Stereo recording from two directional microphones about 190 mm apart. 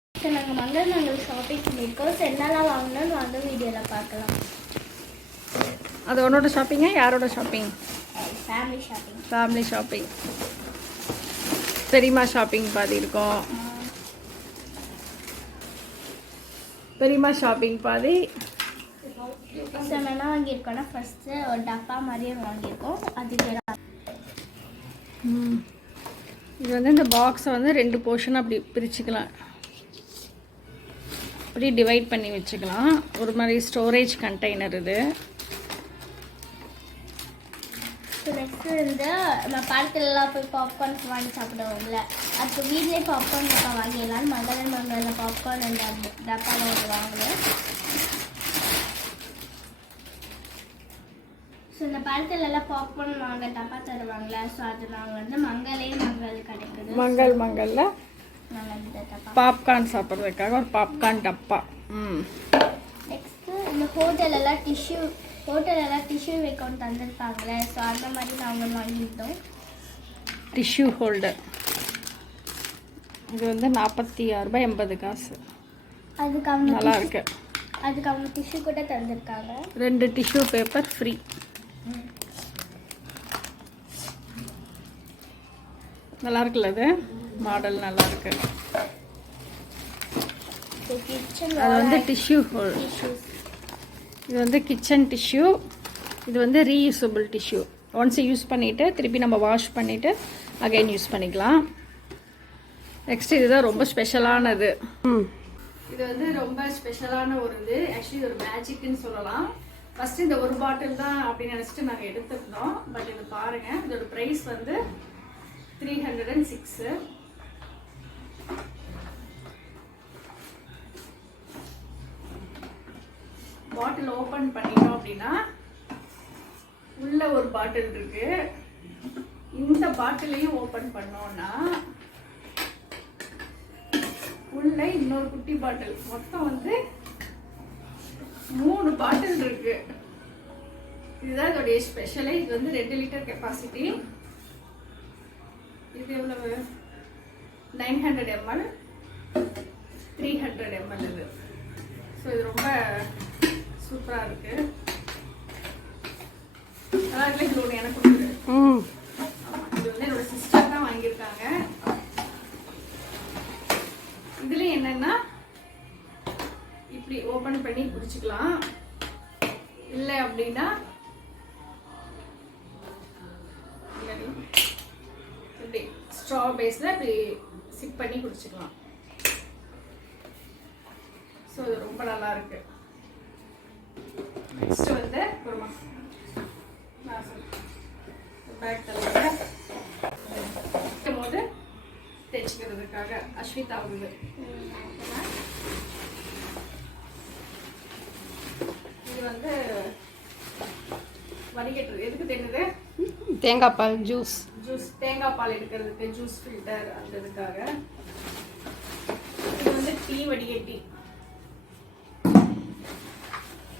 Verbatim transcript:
இப்போ நாங்கள் மங்கள் மங்கள் ஷாப்பிங் பண்ணியிருக்கோம். ஸோ என்னெல்லாம் வாங்கினோன்னு வந்து வீடியோவில் பார்க்கலாம். அது உன்னோட ஷாப்பிங்கா யாரோட shopping? Family shopping. Family shopping. பெரியம்மா ஷாப்பிங் பாதி இருக்கோம். பெரியம்மா ஷாப்பிங் பாதி. ஸோ என்ன வாங்கியிருக்கோன்னா ஃபஸ்ட்டு ஒரு டப்பா மாதிரியே வாங்கியிருக்கோம். அது இது வந்து இந்த பாக்ஸை வந்து ரெண்டு போர்ஷன் அப்படி பிரிச்சுக்கலாம், அப்படி டிவைட் பண்ணி வச்சுக்கலாம். ஒரு மாதிரி ஸ்டோரேஜ் கண்டெய்னர் இது. ஸோ நெக்ஸ்ட்டு வந்து நம்ம பார்க்கிலலாம் போய் பாப்கார்ன்ஸ் வாங்கி சாப்பிடுவோம்ல, அதுக்கு வீட்லேயே பாப்கார்ன் டப்பா வாங்கிடலான்னு மங்கள மங்களில் பாப்கார்ன் அந்த டப்பா ஒன்று வாங்கினேன். ஸோ இந்த பார்க்கிலெல்லாம் பாப்கார்ன் வாங்க டப்பா தருவாங்களே, ஸோ அது நாங்கள் வந்து மங்களே மங்கள் கிடைக்குது. மங்கள் மங்களில் பாப்கார்ன் சாப்பிட்றதுக்காக ஒரு பாப்கார்ன் டப்பா. ம் நெக்ஸ்ட்டு இந்த ஹோட்டலெல்லாம் டிஷ்யூ ஹோட்டலெல்லாம் டிஷ்யூ வைக்கணும் தந்துருப்பாங்களே, ஸோ அந்த மாதிரி நாங்கள் வாங்கிட்டோம். டிஷ்யூ ஹோல்டர் இது வந்து நாற்பத்தி ஆறு ரூபாய் எண்பது காசு. அதுக்கு அவங்க நல்லா இருக்கு. அதுக்கு அவங்க டிஷ்யூ கூட தந்துருக்காங்க. ரெண்டு டிஷ்யூ பேப்பர் ஃப்ரீ. நல்லா இருக்குல்ல, இது மாடல் நல்லா இருக்கு. அது வந்து டிஷ்யூ ஹோல். இது வந்து கிச்சன் டிஷ்யூ. இது வந்து ரீயூசபிள் டிஷ்யூ. ஒன்ஸ் யூஸ் பண்ணிவிட்டு திருப்பி நம்ம வாஷ் பண்ணிவிட்டு அகைன் யூஸ் பண்ணிக்கலாம். நெக்ஸ்ட் இதுதான் ரொம்ப ஸ்பெஷலானது. இது வந்து ரொம்ப ஸ்பெஷலான ஒரு இது. ஆக்சுவலி ஒரு மேஜிக்னு சொல்லலாம். ஃபஸ்ட்டு இந்த ஒரு பாட்டில் தான் அப்படின்னு நினச்சிட்டு நாங்கள் எடுத்துருந்தோம். பட் இது பாருங்கள், இதோட ப்ரைஸ் வந்து three hundred and six. Bottle open பண்ணிட்டோம் அப்படின்னா உள்ள ஒரு பாட்டில் இருக்கு. இந்த பாட்டிலையும் ஓப்பன் பண்ணோம்னா உள்ள இன்னொரு குட்டி பாட்டில். மொத்தம் வந்து மூணு பாட்டில் இருக்கு. இதுதான் இதோடைய ஸ்பெஷலே. இது வந்து ரெண்டு லிட்டர் கெப்பாசிட்டி. இது எவ்வளவு? Nine hundred ML, three hundred ML இது. ஸோ இது ரொம்ப சூப்பராக இருக்கு. அதாவது இது ஒன்று எனக்கு கொடுக்குது. இது வந்து என்னோட சிஸ்டர் தான் வாங்கியிருக்காங்க. இதுலேயும் என்னன்னா இப்படி ஓப்பன் பண்ணி குடிச்சுக்கலாம். இல்லை அப்படின்னா இப்படி ஸ்ட்ரா பேஸில் இப்படி சிப் பண்ணி குடிச்சுக்கலாம். ஸோ இது ரொம்ப நல்லா இருக்கு. நெக்ஸ்ட் வந்து குருமா பேக் தருவாங்க போது தேய்ச்சிக்கிறதுக்காக அஸ்விதா ஆகுது. இது வந்து வடிகட்டுறது. எதுக்கு தெரியுது? தேங்காய் பால் ஜூஸ். ஜூஸ் தேங்காய் பால் எடுக்கிறதுக்கு ஜூஸ் ஃபில்டர் அந்த இதுக்காக. இது வந்து டீ வடிகட்டி.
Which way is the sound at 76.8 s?
Centre (ahead or behind).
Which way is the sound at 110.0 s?
Centre (ahead or behind).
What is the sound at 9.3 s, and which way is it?
A woman's voice, centre (ahead or behind).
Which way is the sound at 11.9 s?
Centre (ahead or behind).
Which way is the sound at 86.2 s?
5° right (ahead or behind).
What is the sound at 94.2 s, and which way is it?
Speech, centre (ahead or behind).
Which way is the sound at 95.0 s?
Centre (ahead or behind).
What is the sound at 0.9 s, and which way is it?
A woman's voice, centre (ahead or behind).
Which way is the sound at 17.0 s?
20° right (ahead or behind).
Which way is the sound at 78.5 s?
Centre (ahead or behind).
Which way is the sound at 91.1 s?
Centre (ahead or behind).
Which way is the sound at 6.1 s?
Centre (ahead or behind).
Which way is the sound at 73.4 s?
Centre (ahead or behind).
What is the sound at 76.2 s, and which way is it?
A woman's voice, 15° left (ahead or behind).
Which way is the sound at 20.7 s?
Centre (ahead or behind).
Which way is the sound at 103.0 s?
Centre (ahead or behind).